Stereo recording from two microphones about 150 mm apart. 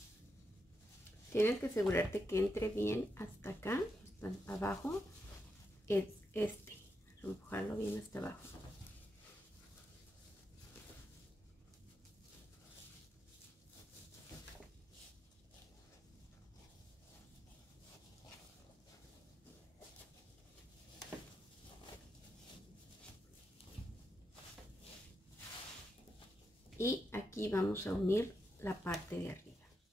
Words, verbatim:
Tienes que asegurarte que entre bien hasta acá, hasta abajo, es este. Empujarlo bien hasta abajo. Y aquí vamos a unir la parte de arriba.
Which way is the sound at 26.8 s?
15° left (ahead or behind).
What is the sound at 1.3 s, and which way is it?
A woman's voice, 15° left (ahead or behind).